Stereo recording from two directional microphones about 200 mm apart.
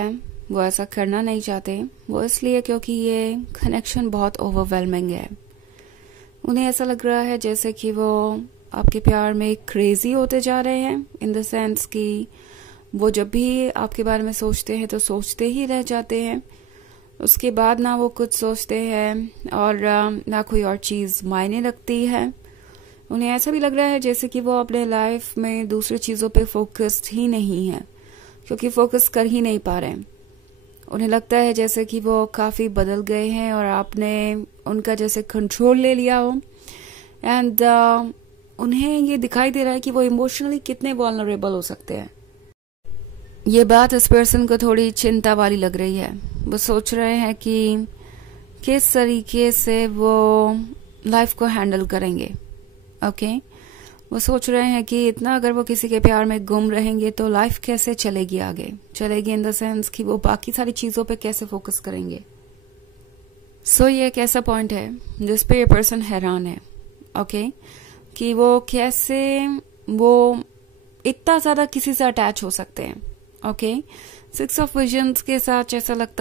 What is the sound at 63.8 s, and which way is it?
A woman's voice, 45° right (ahead or behind).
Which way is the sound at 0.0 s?
40° right (ahead or behind).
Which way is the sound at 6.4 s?
40° right (ahead or behind).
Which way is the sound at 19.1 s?
35° right (ahead or behind).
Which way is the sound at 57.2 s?
40° right (ahead or behind).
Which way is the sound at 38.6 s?
40° right (ahead or behind).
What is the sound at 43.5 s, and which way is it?
Speech, 45° right (ahead or behind).